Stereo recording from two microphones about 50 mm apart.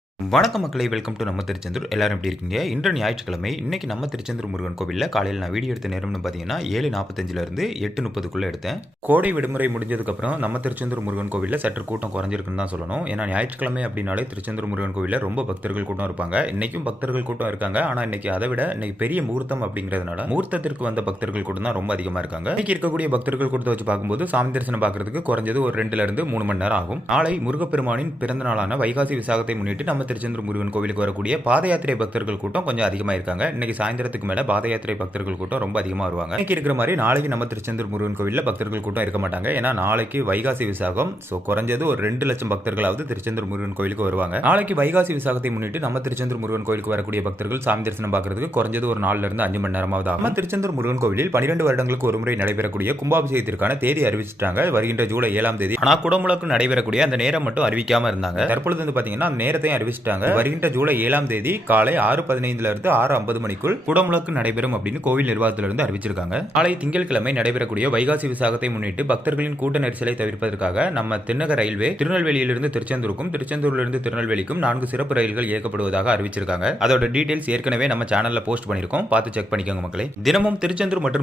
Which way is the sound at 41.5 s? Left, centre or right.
Right.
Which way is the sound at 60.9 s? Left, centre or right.
Right.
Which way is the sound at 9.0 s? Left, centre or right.
Right.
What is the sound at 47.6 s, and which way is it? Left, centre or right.
Speech, right.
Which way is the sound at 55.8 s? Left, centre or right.
Centre.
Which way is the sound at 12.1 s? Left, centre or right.
Right.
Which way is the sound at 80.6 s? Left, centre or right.
Centre.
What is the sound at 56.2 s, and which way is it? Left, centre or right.
Speech, right.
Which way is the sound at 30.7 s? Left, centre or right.
Right.